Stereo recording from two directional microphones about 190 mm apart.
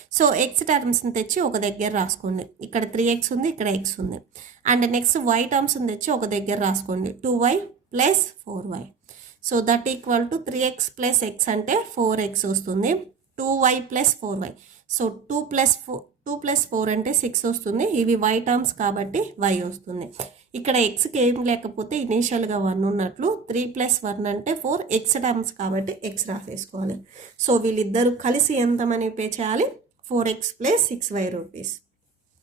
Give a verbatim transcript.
So X టర్మ్స్ని తెచ్చి ఒక దగ్గర రాసుకోండి. ఇక్కడ త్రీ ఎక్స్ ఉంది, ఇక్కడ ఎక్స్ ఉంది. అండ్ నెక్స్ట్ వై టర్మ్స్ని తెచ్చి ఒక దగ్గర రాసుకోండి. Two y plus four y. So that equal to three X plus X అంటే ఫోర్ ఎక్స్ వస్తుంది. Two y plus four y. So two plus four two plus four అంటే six వస్తుంది. ఇవి why terms కాబట్టి వై వస్తుంది. ఇక్కడ ఎక్స్కి ఏం లేకపోతే ఇనీషియల్గా వన్ ఉన్నట్లు, త్రీ ప్లస్ వన్ అంటే ఫోర్, ఎక్స్ టర్మ్స్ కాబట్టి ఎక్స్ రాసేసుకోవాలి. సో వీళ్ళిద్దరూ కలిసి ఎంత మనీ పే చేయాలి? Four X plus six why rupees.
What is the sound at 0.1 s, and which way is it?
A woman's voice, 45° right (ahead or behind).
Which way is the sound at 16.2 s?
45° right (ahead or behind).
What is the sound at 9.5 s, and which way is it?
A woman's voice, 45° right (ahead or behind).